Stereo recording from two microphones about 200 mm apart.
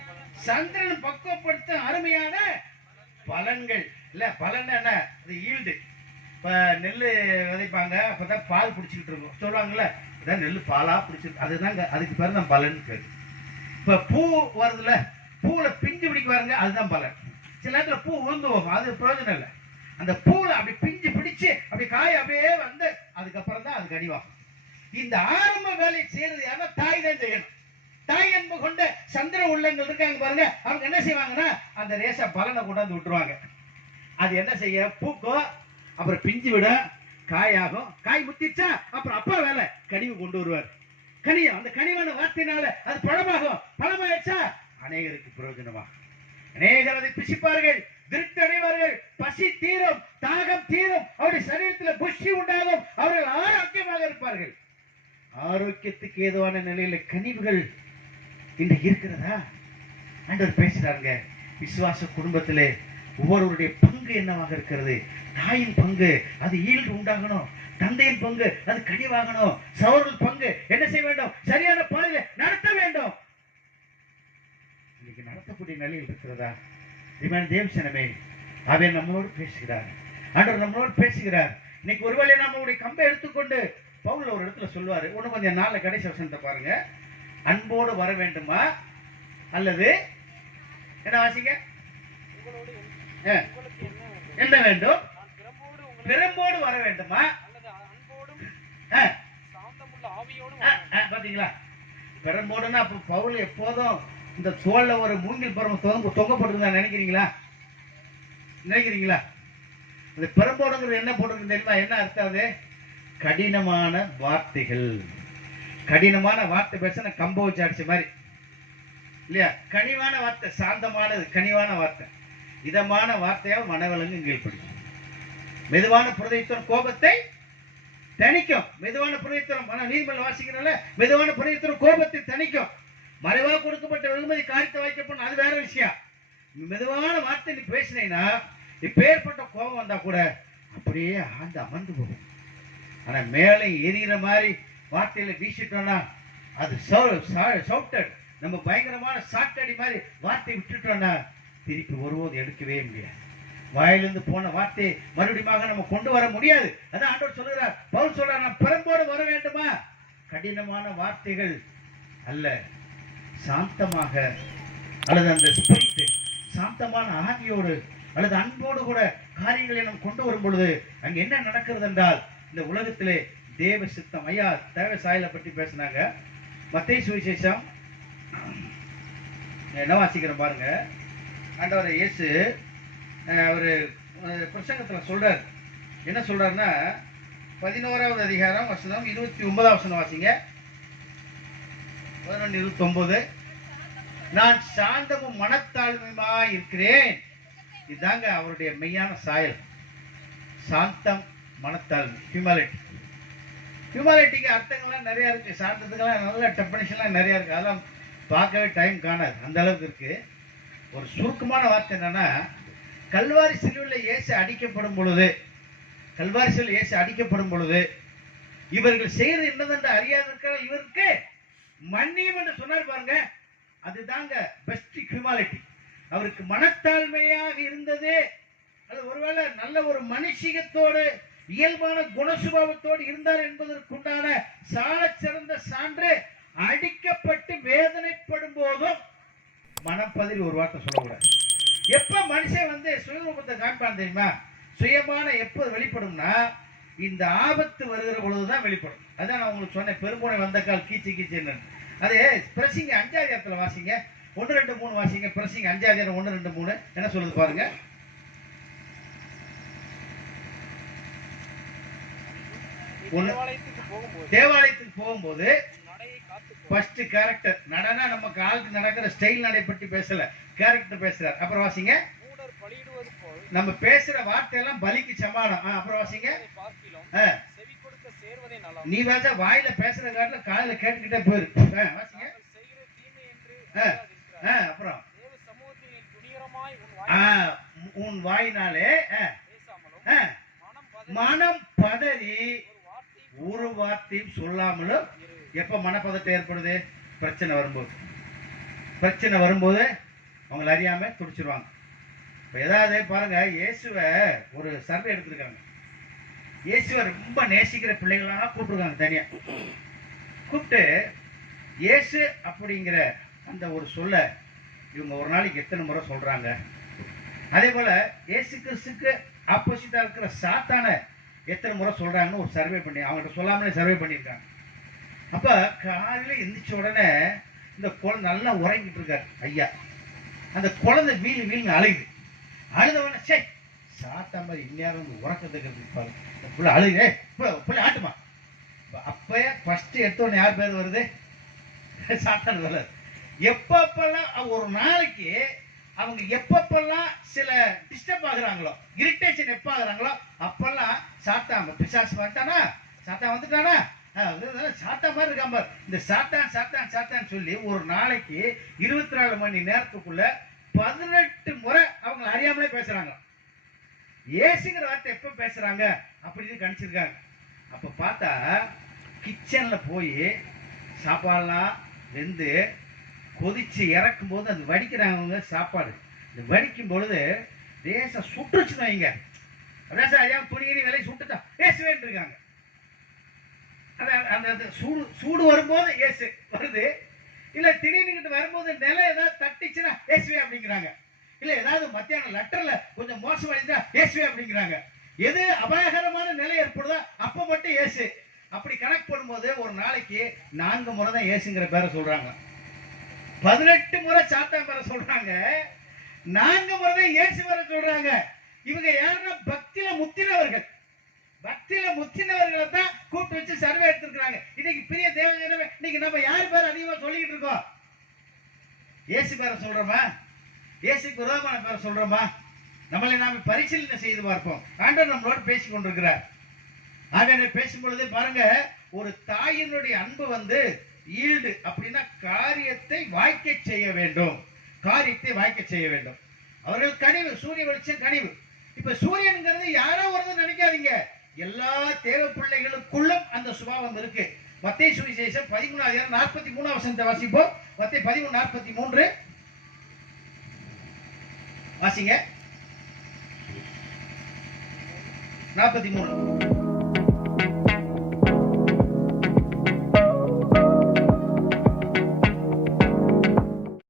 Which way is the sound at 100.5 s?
45° left (ahead or behind).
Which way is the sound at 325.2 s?
45° left (ahead or behind).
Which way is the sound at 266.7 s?
50° left (ahead or behind).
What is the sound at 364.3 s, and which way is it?
A man's voice, 55° left (ahead or behind).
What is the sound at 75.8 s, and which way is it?
A man's voice, 40° left (ahead or behind).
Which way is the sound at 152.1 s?
50° left (ahead or behind).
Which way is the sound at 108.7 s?
60° left (ahead or behind).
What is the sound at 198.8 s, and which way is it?
A man's voice, 50° left (ahead or behind).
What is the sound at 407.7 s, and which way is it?
A man's voice, 45° left (ahead or behind).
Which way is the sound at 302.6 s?
55° left (ahead or behind).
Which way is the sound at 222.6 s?
55° left (ahead or behind).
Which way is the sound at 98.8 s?
45° left (ahead or behind).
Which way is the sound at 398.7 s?
50° left (ahead or behind).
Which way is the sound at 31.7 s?
40° left (ahead or behind).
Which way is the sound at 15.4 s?
55° left (ahead or behind).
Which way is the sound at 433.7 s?
45° left (ahead or behind).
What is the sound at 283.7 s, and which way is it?
A man's voice, 50° left (ahead or behind).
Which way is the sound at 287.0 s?
50° left (ahead or behind).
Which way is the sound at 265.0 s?
60° left (ahead or behind).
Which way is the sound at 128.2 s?
50° left (ahead or behind).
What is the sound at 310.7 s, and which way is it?
A man's voice, 55° left (ahead or behind).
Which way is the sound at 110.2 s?
55° left (ahead or behind).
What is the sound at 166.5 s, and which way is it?
Speech, 45° left (ahead or behind).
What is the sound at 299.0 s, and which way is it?
A man's voice, 55° left (ahead or behind).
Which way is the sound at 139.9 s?
50° left (ahead or behind).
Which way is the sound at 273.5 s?
50° left (ahead or behind).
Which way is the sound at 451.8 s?
40° left (ahead or behind).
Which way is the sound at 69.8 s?
40° left (ahead or behind).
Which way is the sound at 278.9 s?
55° left (ahead or behind).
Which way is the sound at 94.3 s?
45° left (ahead or behind).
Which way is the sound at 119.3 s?
55° left (ahead or behind).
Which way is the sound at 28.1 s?
25° left (ahead or behind).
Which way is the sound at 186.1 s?
45° left (ahead or behind).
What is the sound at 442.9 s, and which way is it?
Speech, 45° left (ahead or behind).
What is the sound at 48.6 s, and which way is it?
A man's voice, 40° left (ahead or behind).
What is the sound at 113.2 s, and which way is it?
Speech, 55° left (ahead or behind).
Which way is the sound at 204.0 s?
55° left (ahead or behind).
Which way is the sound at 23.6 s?
50° left (ahead or behind).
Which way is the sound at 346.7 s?
50° left (ahead or behind).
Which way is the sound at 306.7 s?
55° left (ahead or behind).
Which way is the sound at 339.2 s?
50° left (ahead or behind).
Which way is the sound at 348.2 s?
50° left (ahead or behind).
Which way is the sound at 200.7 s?
55° left (ahead or behind).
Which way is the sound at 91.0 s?
45° left (ahead or behind).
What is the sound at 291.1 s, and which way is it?
Speech, 55° left (ahead or behind).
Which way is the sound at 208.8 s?
55° left (ahead or behind).